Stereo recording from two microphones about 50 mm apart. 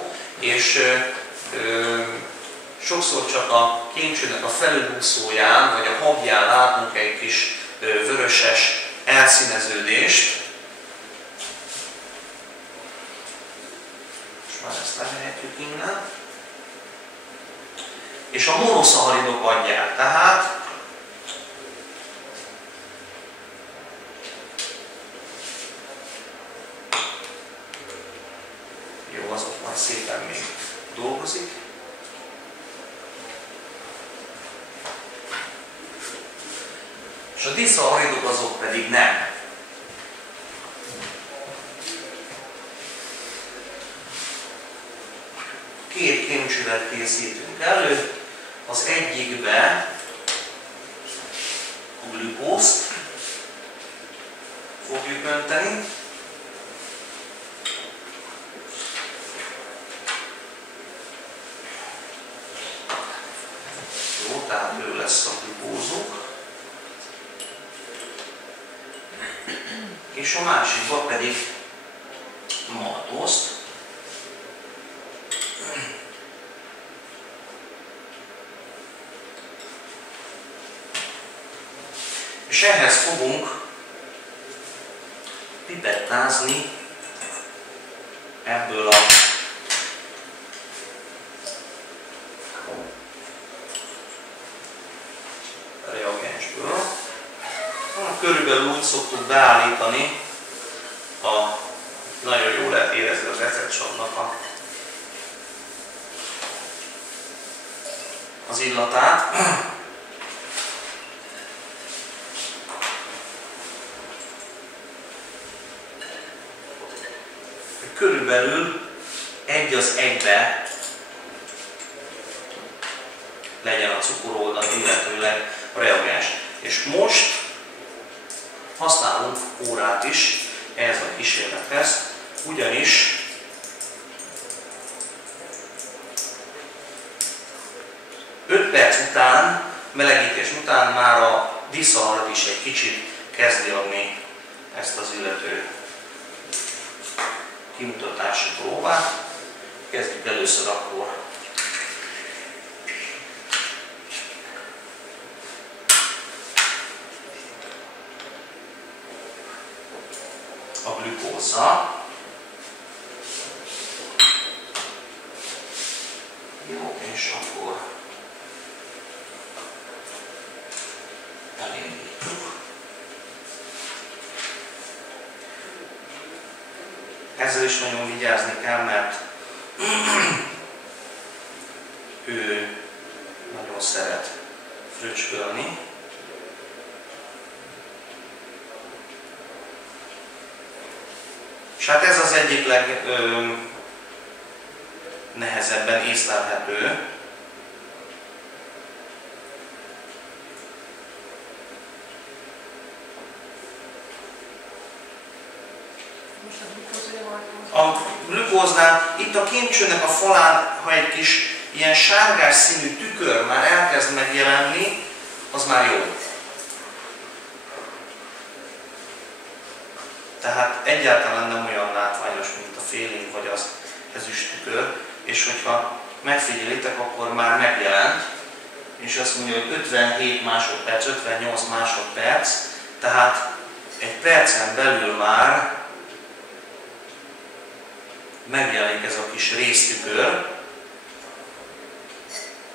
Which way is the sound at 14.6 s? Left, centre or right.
Centre.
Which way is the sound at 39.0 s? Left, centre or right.
Centre.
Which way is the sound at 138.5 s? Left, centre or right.
Centre.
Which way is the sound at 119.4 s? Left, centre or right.
Centre.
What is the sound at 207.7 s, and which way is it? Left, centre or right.
A man's voice, centre.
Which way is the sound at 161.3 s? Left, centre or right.
Centre.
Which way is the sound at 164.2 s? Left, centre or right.
Centre.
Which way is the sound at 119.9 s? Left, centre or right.
Centre.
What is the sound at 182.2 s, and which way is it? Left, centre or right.
A man's voice, centre.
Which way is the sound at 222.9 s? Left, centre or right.
Centre.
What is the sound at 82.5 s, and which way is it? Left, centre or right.
A man's voice, centre.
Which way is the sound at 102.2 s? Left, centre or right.
Centre.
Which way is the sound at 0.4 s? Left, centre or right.
Centre.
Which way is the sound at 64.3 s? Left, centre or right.
Centre.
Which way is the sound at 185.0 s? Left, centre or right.
Centre.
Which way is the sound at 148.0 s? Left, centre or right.
Centre.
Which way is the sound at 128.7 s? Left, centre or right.
Centre.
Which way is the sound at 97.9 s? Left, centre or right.
Centre.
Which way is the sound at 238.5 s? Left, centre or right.
Centre.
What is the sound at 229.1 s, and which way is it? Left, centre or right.
A man's voice, centre.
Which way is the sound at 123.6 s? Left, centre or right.
Centre.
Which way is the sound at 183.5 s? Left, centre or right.
Centre.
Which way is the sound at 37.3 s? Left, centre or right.
Right.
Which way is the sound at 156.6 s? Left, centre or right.
Centre.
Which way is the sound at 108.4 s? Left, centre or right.
Centre.